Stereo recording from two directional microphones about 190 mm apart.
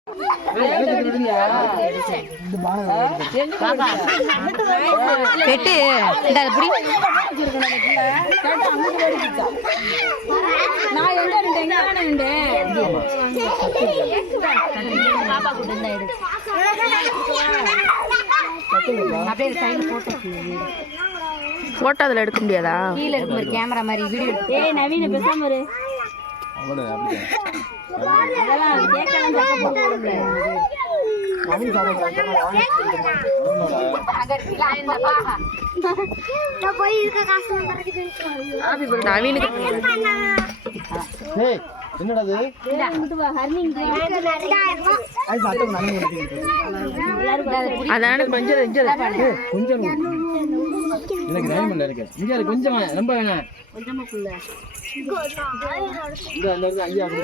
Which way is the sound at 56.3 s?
45° left (ahead or behind).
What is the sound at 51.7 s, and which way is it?
Speech, 50° left (ahead or behind).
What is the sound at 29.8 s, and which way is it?
A child's voice, 45° left (ahead or behind).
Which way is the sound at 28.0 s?
35° left (ahead or behind).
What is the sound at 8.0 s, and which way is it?
Speech, 40° left (ahead or behind).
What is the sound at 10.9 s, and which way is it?
Speech, 20° left (ahead or behind).